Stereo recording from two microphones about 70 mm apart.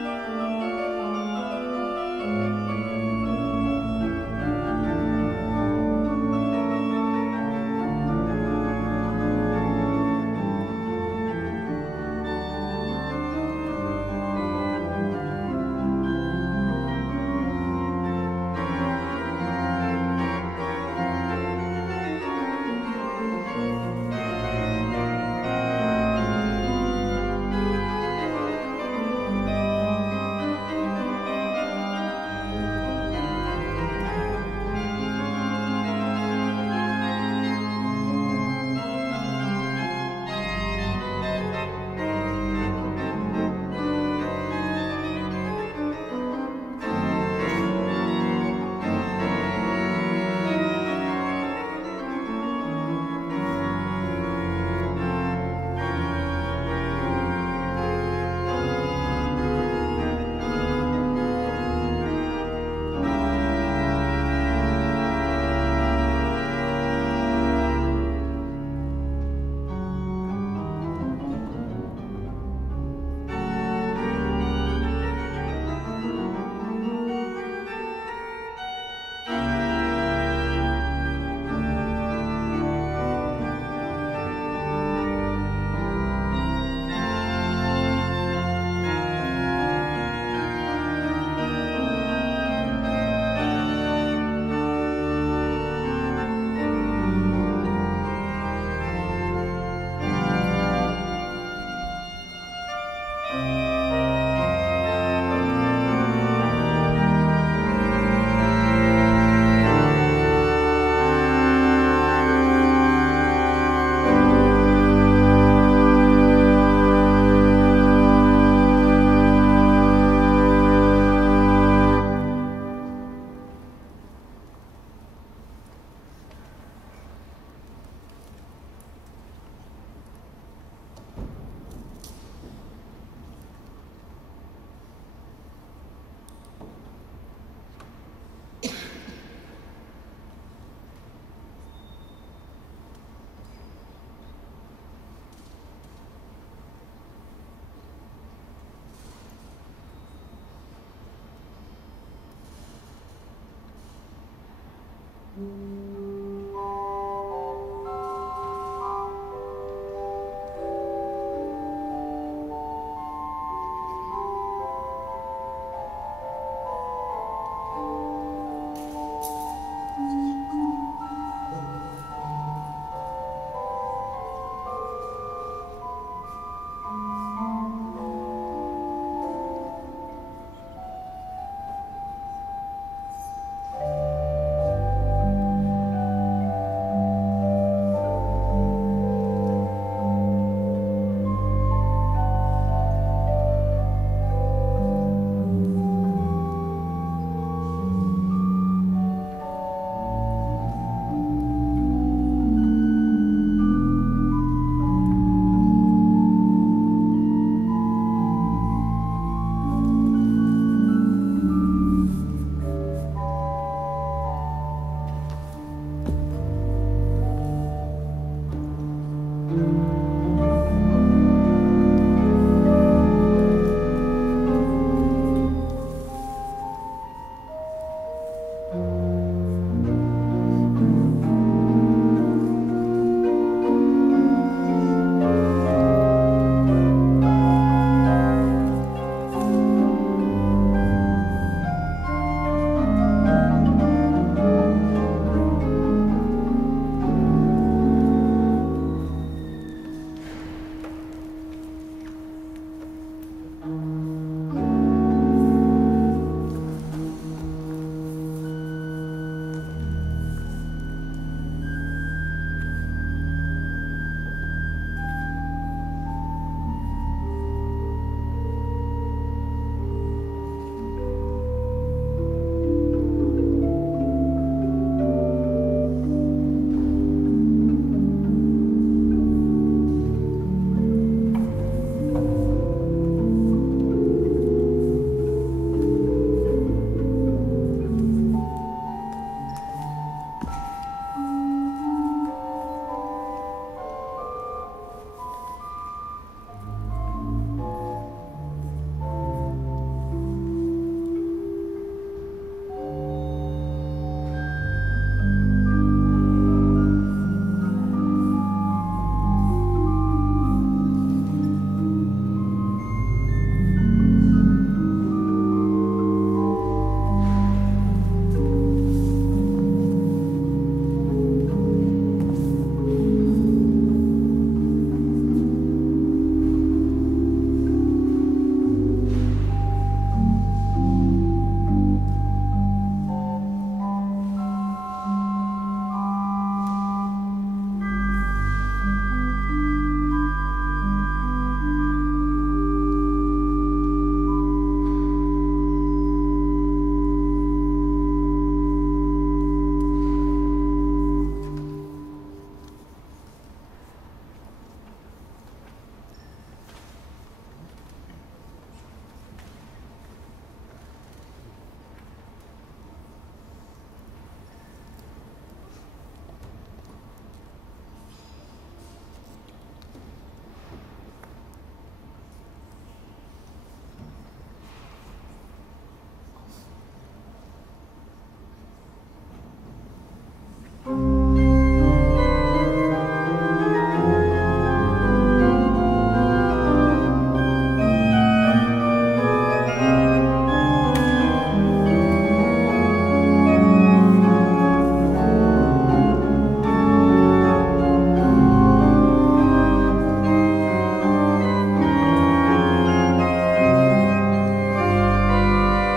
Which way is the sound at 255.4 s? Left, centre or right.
Centre.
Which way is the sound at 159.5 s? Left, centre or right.
Centre.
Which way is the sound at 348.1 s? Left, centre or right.
Centre.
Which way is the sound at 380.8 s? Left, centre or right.
Centre.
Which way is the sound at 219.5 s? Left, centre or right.
Centre.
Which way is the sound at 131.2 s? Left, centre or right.
Centre.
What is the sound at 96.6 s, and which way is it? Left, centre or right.
Organ, centre.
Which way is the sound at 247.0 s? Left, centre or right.
Centre.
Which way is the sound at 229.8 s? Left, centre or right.
Centre.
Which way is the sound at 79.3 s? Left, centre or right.
Centre.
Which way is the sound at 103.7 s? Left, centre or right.
Centre.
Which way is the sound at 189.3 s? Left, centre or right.
Centre.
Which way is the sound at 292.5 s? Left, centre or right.
Centre.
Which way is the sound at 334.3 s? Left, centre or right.
Centre.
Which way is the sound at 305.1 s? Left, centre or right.
Centre.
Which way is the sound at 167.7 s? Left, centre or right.
Centre.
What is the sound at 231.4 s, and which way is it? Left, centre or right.
Organ, centre.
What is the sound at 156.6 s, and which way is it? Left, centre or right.
Music, centre.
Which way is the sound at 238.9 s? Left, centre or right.
Centre.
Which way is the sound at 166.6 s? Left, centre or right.
Centre.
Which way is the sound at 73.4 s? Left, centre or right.
Centre.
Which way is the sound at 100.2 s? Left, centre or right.
Centre.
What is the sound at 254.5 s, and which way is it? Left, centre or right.
Organ, centre.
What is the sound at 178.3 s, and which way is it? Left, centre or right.
Organ, centre.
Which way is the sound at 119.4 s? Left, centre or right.
Centre.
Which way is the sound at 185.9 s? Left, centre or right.
Centre.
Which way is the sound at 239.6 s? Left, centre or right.
Centre.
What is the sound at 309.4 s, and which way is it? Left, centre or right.
Music, centre.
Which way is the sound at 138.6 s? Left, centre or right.
Right.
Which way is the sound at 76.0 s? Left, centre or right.
Centre.